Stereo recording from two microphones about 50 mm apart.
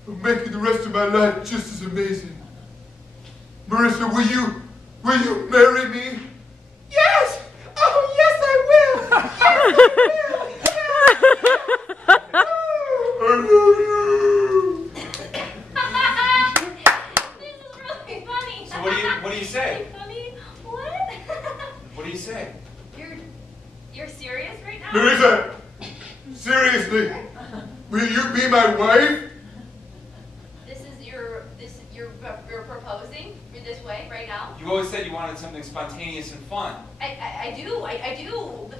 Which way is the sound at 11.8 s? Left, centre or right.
Left.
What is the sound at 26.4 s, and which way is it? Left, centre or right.
A man's voice, centre.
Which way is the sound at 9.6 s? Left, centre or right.
Left.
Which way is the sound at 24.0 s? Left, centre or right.
Centre.